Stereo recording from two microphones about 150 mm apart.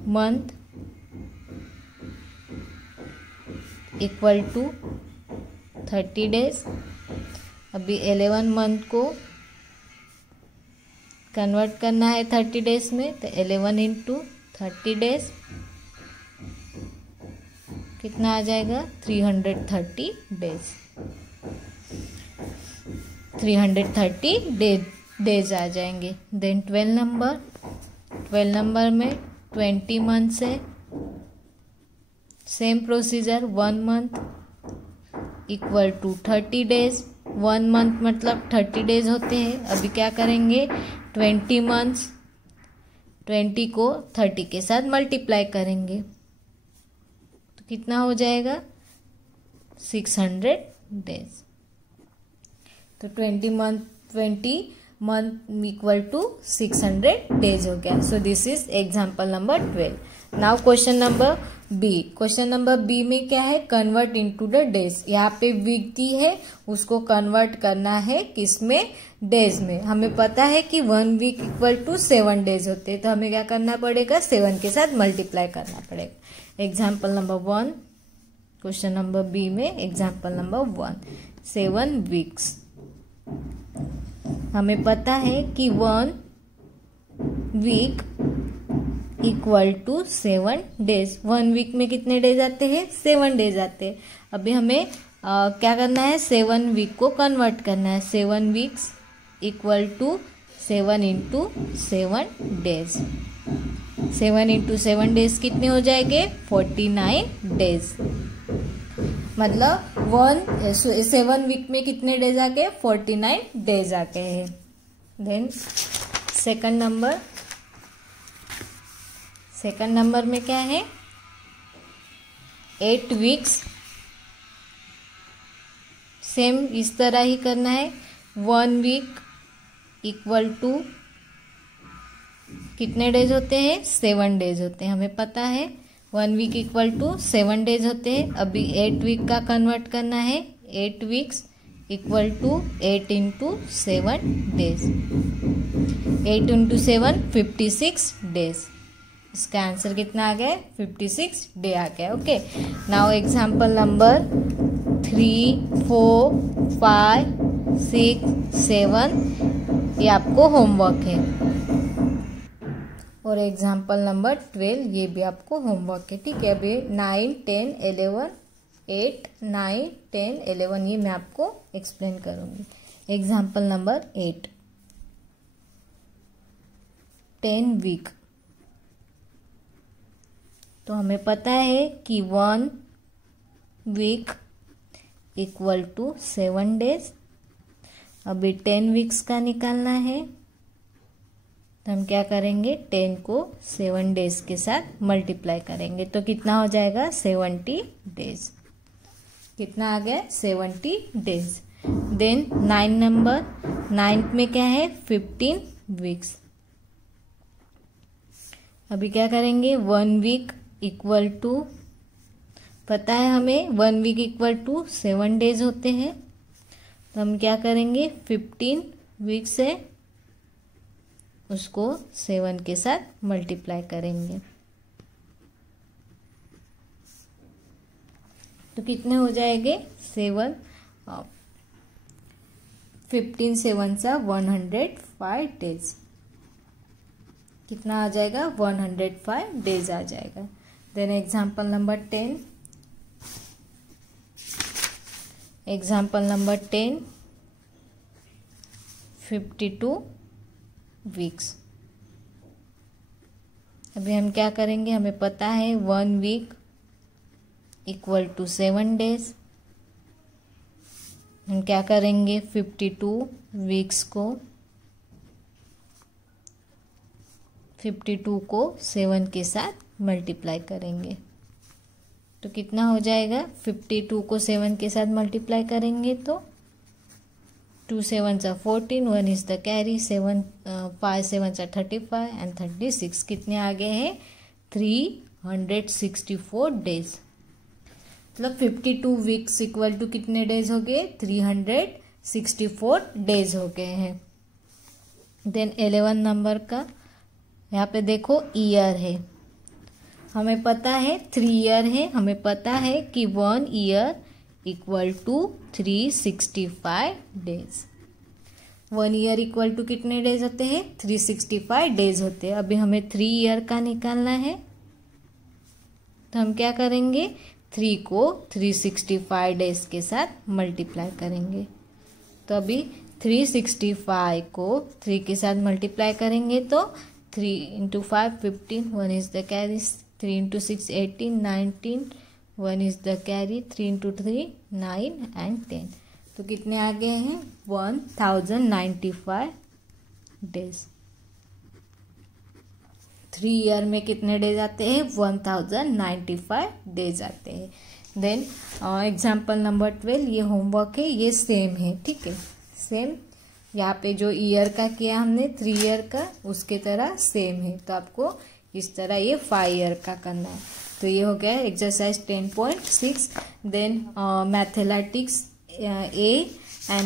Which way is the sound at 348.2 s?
5° right (ahead or behind).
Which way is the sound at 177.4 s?
20° right (ahead or behind).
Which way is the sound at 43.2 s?
5° right (ahead or behind).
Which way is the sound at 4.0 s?
Centre (ahead or behind).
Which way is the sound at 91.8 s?
15° right (ahead or behind).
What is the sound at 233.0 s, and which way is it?
A woman's voice, 20° right (ahead or behind).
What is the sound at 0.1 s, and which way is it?
A woman's voice, 5° right (ahead or behind).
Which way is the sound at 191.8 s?
15° right (ahead or behind).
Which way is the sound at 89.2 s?
15° right (ahead or behind).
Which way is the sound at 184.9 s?
15° right (ahead or behind).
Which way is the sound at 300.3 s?
10° right (ahead or behind).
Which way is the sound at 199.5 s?
25° right (ahead or behind).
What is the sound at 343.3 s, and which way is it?
A woman's voice, 20° right (ahead or behind).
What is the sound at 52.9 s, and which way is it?
A woman's voice, 25° right (ahead or behind).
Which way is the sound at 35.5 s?
5° right (ahead or behind).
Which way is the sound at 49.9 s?
5° right (ahead or behind).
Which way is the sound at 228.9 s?
15° right (ahead or behind).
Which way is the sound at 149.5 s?
5° right (ahead or behind).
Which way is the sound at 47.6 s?
Centre (ahead or behind).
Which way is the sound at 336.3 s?
25° right (ahead or behind).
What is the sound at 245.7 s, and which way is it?
A woman's voice, 5° right (ahead or behind).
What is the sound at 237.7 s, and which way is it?
A woman's voice, 20° right (ahead or behind).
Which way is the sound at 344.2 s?
20° right (ahead or behind).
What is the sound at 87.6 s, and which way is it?
A woman's voice, 15° right (ahead or behind).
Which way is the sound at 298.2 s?
Centre (ahead or behind).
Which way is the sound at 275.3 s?
5° left (ahead or behind).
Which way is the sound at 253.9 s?
Centre (ahead or behind).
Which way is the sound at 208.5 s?
15° right (ahead or behind).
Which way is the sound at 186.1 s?
15° right (ahead or behind).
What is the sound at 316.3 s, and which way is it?
A woman's voice, 5° right (ahead or behind).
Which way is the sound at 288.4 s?
20° right (ahead or behind).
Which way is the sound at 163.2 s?
25° right (ahead or behind).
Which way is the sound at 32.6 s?
10° right (ahead or behind).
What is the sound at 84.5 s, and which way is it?
A woman's voice, 15° right (ahead or behind).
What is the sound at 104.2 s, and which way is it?
A woman's voice, 10° right (ahead or behind).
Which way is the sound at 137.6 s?
5° right (ahead or behind).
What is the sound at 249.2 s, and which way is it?
A woman's voice, centre (ahead or behind).